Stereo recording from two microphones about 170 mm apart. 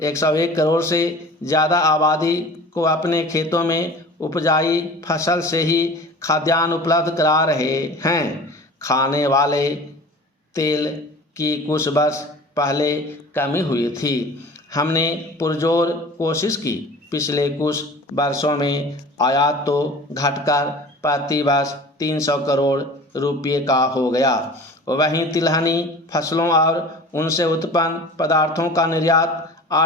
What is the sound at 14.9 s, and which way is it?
A man's voice, 20° left (ahead or behind).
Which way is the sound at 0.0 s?
15° left (ahead or behind).